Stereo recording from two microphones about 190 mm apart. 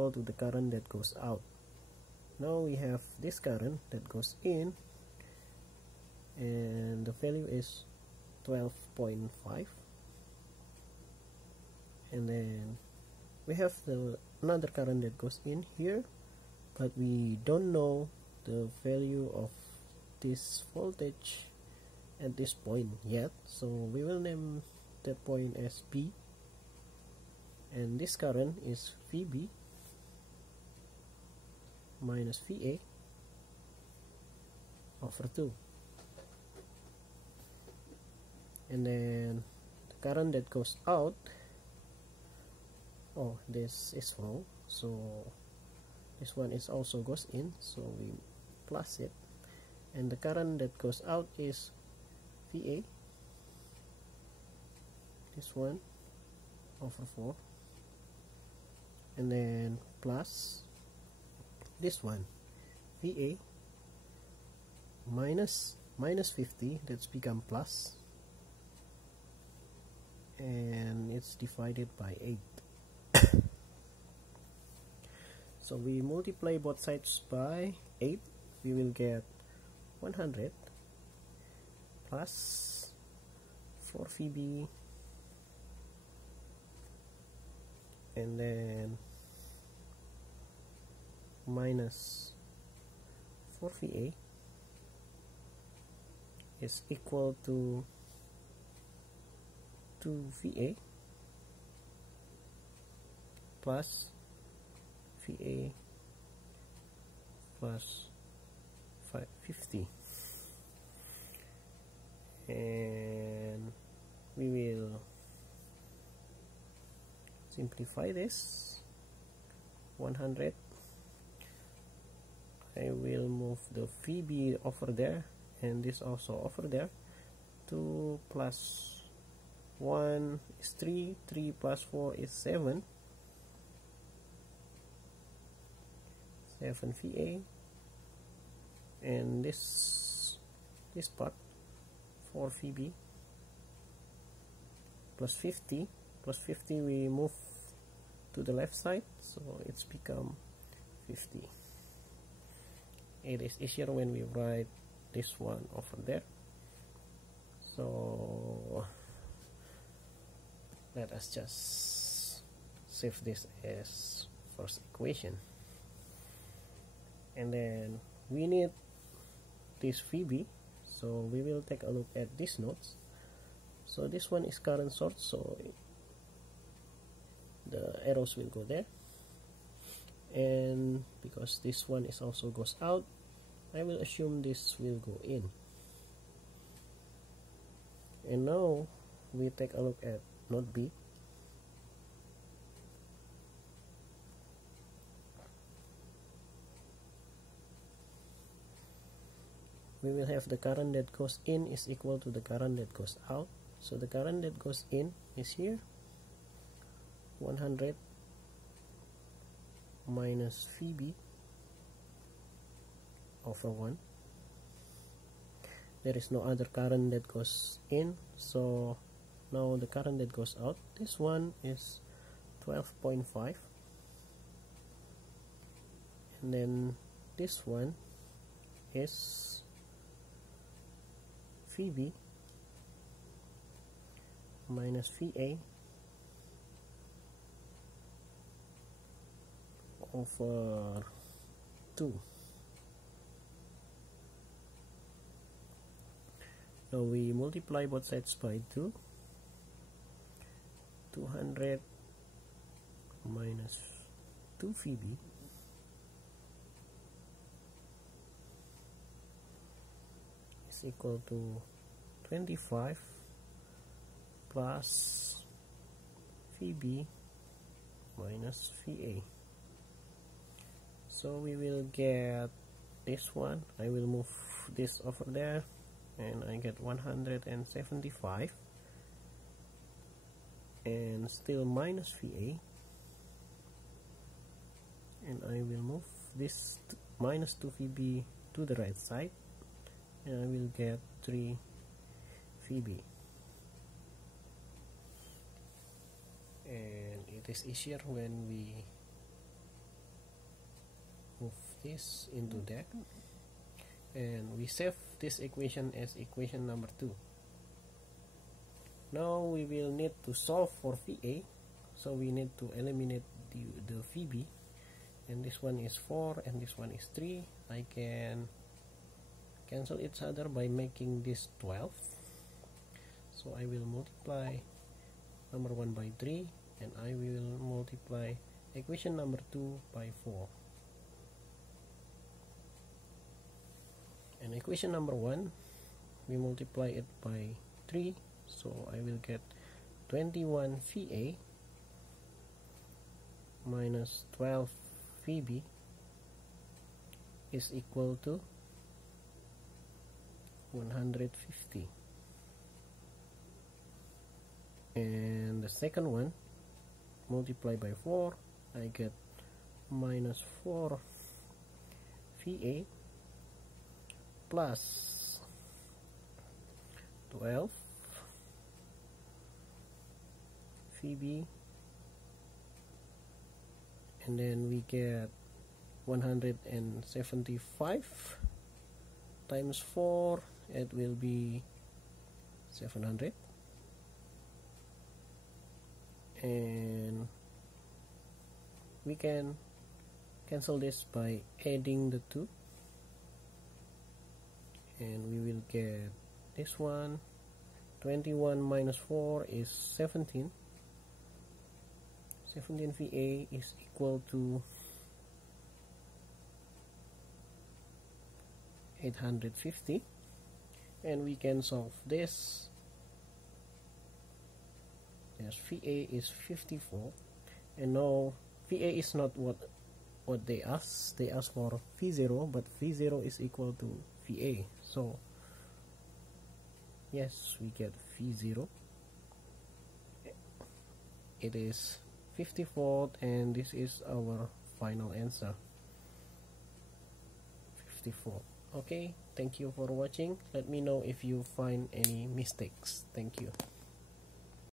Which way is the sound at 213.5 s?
15° right (ahead or behind).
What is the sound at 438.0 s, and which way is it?
Speech, 10° right (ahead or behind).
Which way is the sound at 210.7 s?
15° right (ahead or behind).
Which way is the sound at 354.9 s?
5° right (ahead or behind).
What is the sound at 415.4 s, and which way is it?
Speech, 5° right (ahead or behind).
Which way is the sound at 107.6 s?
10° right (ahead or behind).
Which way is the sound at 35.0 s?
20° right (ahead or behind).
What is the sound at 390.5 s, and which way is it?
Speech, 10° right (ahead or behind).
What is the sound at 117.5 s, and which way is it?
Speech, 15° right (ahead or behind).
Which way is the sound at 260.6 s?
15° right (ahead or behind).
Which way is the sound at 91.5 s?
15° right (ahead or behind).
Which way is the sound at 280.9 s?
10° right (ahead or behind).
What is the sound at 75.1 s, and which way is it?
Speech, 10° right (ahead or behind).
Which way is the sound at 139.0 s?
15° right (ahead or behind).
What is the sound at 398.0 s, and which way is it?
Speech, 10° right (ahead or behind).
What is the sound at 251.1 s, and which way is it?
Speech, 10° right (ahead or behind).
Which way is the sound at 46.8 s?
20° right (ahead or behind).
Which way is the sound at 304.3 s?
Centre (ahead or behind).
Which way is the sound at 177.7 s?
20° right (ahead or behind).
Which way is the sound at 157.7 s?
10° right (ahead or behind).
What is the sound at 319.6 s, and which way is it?
Speech, 5° left (ahead or behind).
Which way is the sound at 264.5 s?
10° right (ahead or behind).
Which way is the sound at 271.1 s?
10° right (ahead or behind).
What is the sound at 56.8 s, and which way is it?
Speech, 25° right (ahead or behind).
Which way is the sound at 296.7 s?
10° left (ahead or behind).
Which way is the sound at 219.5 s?
25° right (ahead or behind).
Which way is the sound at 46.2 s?
20° right (ahead or behind).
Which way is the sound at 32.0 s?
20° right (ahead or behind).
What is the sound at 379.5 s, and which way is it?
Speech, centre (ahead or behind).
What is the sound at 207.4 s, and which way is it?
Speech, 20° right (ahead or behind).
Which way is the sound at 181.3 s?
25° right (ahead or behind).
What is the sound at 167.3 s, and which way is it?
Speech, 10° right (ahead or behind).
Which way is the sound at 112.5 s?
10° right (ahead or behind).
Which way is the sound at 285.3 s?
10° right (ahead or behind).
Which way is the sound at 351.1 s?
10° right (ahead or behind).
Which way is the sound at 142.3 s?
15° right (ahead or behind).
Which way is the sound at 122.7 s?
10° right (ahead or behind).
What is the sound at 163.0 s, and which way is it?
Speech, 5° right (ahead or behind).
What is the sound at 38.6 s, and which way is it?
Speech, 20° right (ahead or behind).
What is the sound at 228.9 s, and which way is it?
Speech, 15° right (ahead or behind).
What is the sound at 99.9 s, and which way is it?
Speech, 15° right (ahead or behind).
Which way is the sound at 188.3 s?
20° right (ahead or behind).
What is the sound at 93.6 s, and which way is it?
Speech, 15° right (ahead or behind).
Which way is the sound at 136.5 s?
15° right (ahead or behind).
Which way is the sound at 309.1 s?
5° left (ahead or behind).